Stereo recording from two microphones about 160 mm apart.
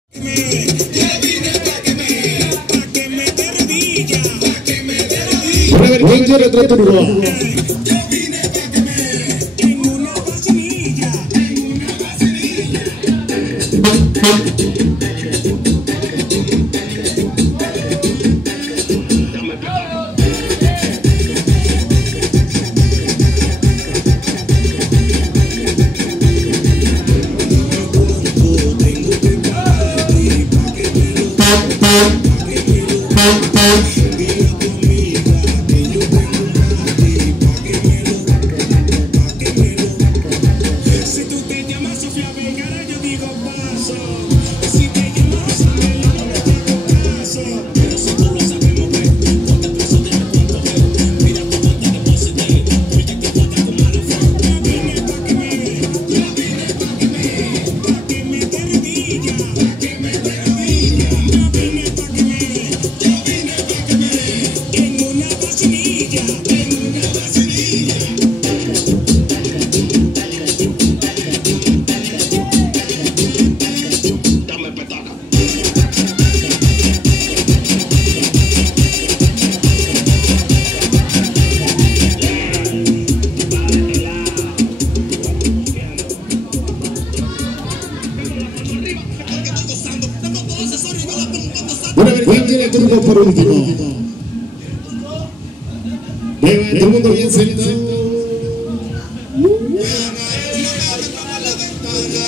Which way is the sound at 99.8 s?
65° right (ahead or behind).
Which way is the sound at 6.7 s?
90° right.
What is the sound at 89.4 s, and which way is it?
Music, 70° right (ahead or behind).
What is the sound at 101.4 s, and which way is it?
Music, 65° right (ahead or behind).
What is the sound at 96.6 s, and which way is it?
Music, 65° right (ahead or behind).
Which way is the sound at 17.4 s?
75° right (ahead or behind).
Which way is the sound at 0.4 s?
90° right.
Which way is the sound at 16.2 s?
90° right.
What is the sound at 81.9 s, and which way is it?
Music, 55° right (ahead or behind).